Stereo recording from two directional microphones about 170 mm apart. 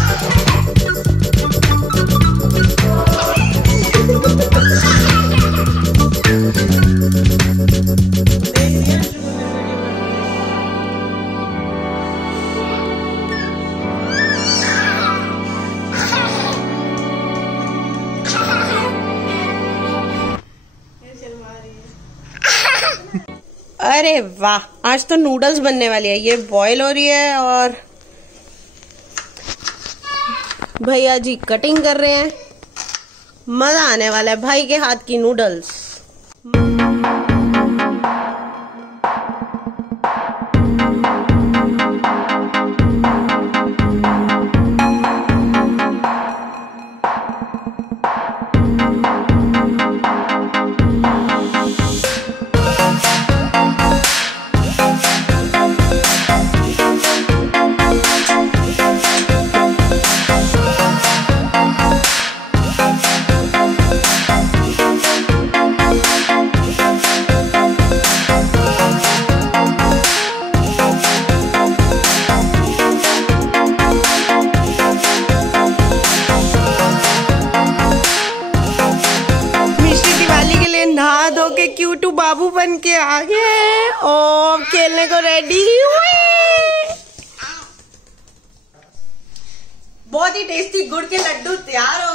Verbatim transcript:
अरे वाह, आज तो नूडल्स बनने वाली है। ये बॉईल हो रही है और भैया जी कटिंग कर रहे हैं। मजा आने वाला है भाई के हाथ की नूडल्स। नहा धो के क्यूटू बाबू बन के आ गए और खेलने को रेडी हुए। बहुत ही टेस्टी गुड़ के लड्डू तैयार हो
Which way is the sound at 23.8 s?
5° right (ahead or behind).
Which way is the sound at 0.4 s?
Centre (ahead or behind).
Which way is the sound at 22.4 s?
Centre (ahead or behind).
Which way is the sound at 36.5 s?
Centre (ahead or behind).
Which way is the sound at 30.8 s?
25° right (ahead or behind).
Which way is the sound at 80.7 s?
Centre (ahead or behind).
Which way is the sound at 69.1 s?
Centre (ahead or behind).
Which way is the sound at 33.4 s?
15° right (ahead or behind).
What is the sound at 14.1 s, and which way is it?
Music, 5° left (ahead or behind).